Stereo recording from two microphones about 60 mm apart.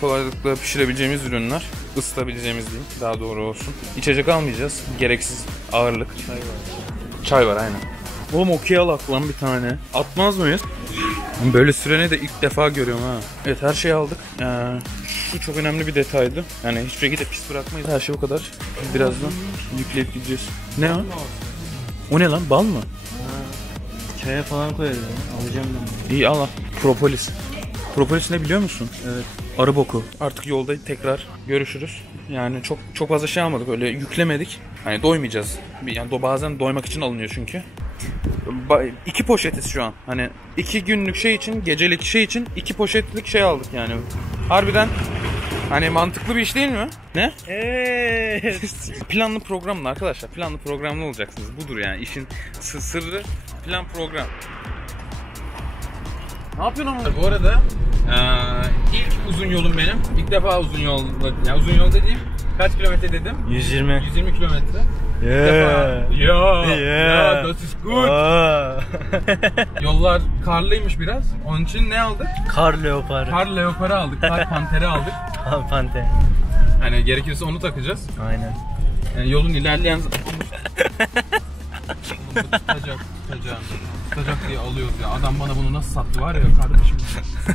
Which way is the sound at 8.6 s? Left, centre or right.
Right.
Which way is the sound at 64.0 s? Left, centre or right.
Centre.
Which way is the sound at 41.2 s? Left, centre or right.
Right.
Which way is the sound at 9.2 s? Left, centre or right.
Centre.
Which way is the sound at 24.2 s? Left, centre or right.
Centre.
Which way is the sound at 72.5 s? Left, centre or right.
Centre.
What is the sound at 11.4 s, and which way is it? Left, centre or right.
Speech, centre.